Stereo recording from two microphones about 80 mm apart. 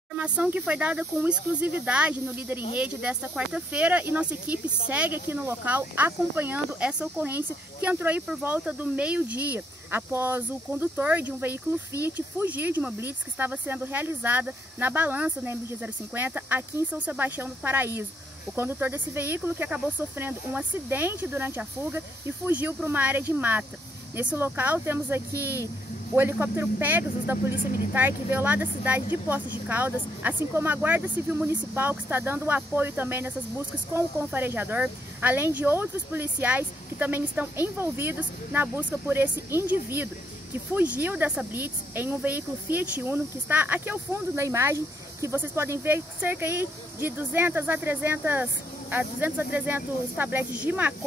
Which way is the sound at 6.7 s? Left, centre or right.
Centre.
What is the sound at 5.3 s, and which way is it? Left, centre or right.
Speech, right.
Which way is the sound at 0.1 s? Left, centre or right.
Centre.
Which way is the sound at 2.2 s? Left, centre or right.
Right.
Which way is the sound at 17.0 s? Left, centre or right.
Right.